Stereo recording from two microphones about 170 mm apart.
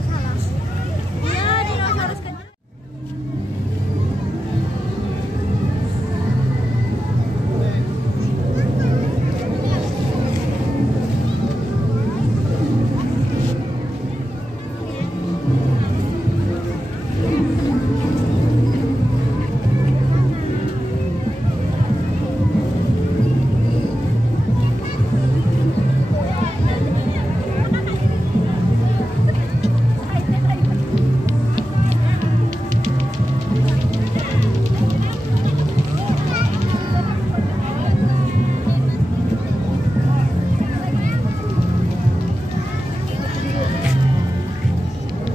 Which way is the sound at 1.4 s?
30° left (ahead or behind).